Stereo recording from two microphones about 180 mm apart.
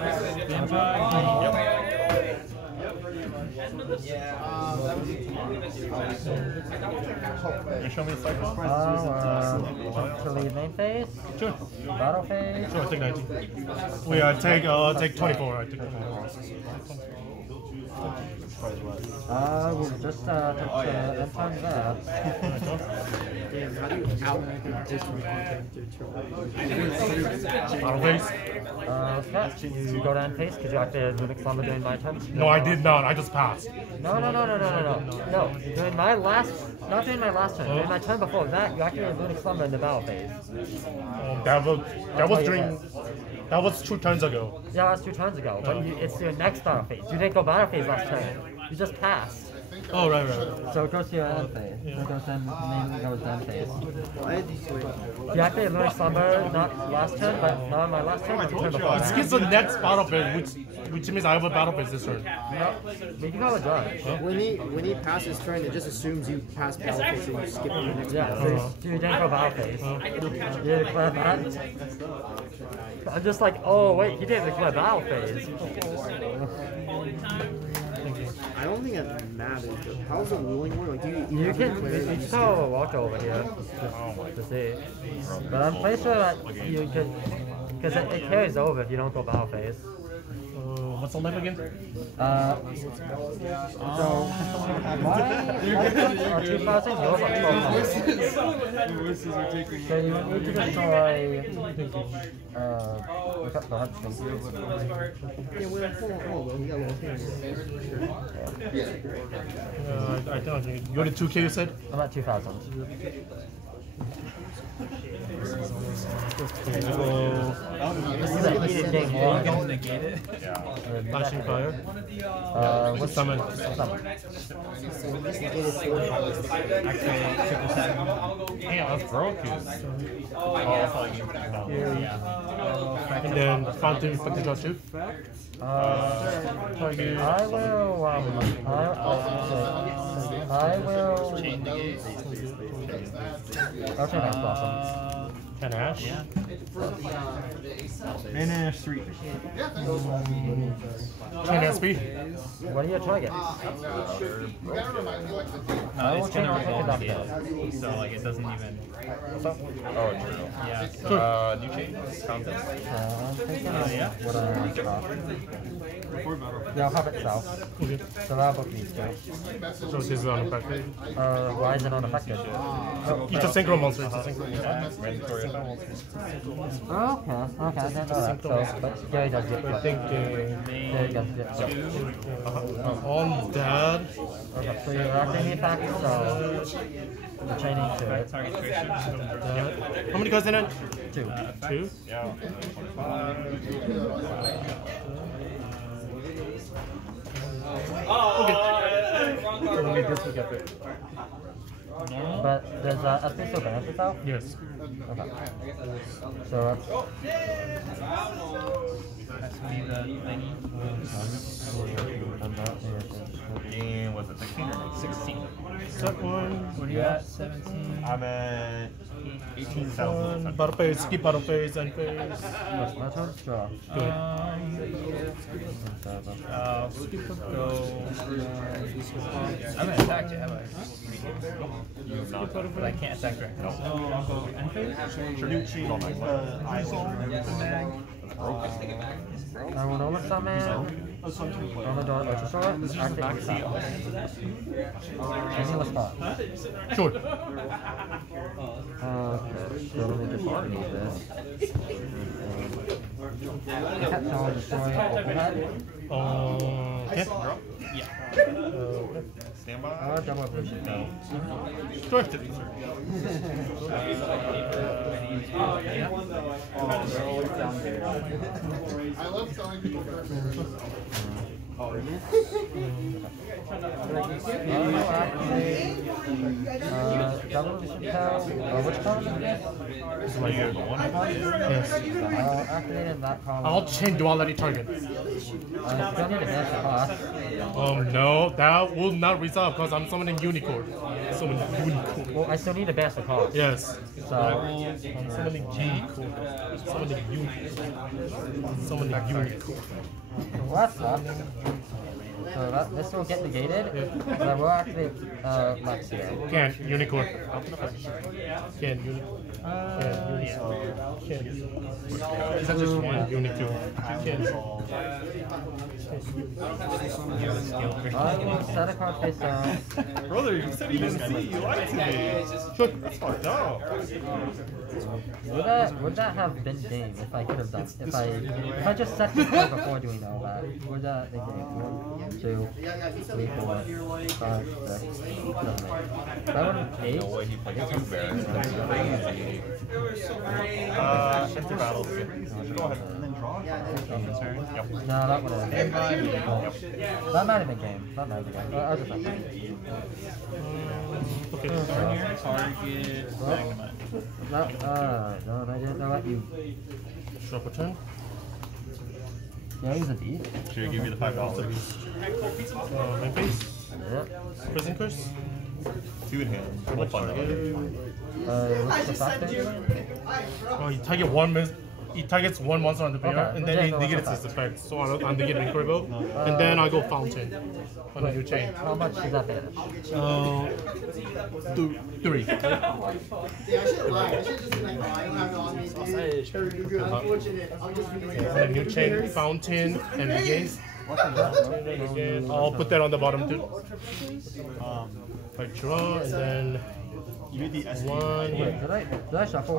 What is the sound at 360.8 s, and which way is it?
A man's voice, 30° left (ahead or behind).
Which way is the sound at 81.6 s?
45° right (ahead or behind).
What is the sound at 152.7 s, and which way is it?
Speech, 40° right (ahead or behind).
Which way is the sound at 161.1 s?
30° left (ahead or behind).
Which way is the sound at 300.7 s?
25° right (ahead or behind).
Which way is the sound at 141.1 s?
25° right (ahead or behind).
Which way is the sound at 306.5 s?
40° left (ahead or behind).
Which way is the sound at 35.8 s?
40° right (ahead or behind).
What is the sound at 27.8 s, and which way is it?
Speech, 35° left (ahead or behind).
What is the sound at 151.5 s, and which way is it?
Speech, 35° left (ahead or behind).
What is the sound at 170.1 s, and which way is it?
Speech, 30° left (ahead or behind).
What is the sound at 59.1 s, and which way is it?
A man's voice, 35° left (ahead or behind).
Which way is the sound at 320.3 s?
40° left (ahead or behind).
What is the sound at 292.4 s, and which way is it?
A man's voice, 40° right (ahead or behind).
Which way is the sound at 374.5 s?
30° left (ahead or behind).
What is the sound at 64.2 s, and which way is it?
Speech, 70° left (ahead or behind).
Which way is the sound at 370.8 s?
25° left (ahead or behind).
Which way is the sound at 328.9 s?
45° right (ahead or behind).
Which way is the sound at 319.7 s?
20° right (ahead or behind).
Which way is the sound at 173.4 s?
25° left (ahead or behind).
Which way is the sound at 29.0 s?
35° right (ahead or behind).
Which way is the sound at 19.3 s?
30° right (ahead or behind).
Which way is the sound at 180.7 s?
30° right (ahead or behind).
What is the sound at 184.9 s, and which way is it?
A man's voice, 40° right (ahead or behind).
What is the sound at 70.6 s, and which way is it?
Speech, 50° right (ahead or behind).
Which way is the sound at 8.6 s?
35° right (ahead or behind).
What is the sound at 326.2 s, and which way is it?
Speech, 45° right (ahead or behind).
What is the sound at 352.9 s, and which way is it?
Music, 30° right (ahead or behind).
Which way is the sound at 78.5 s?
65° left (ahead or behind).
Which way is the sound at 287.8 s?
35° left (ahead or behind).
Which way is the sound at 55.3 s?
40° right (ahead or behind).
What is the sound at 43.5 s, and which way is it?
A man's voice, 25° left (ahead or behind).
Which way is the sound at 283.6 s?
30° left (ahead or behind).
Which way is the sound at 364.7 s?
35° left (ahead or behind).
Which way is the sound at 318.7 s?
40° right (ahead or behind).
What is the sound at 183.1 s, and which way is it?
Speech, 35° left (ahead or behind).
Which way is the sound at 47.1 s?
45° right (ahead or behind).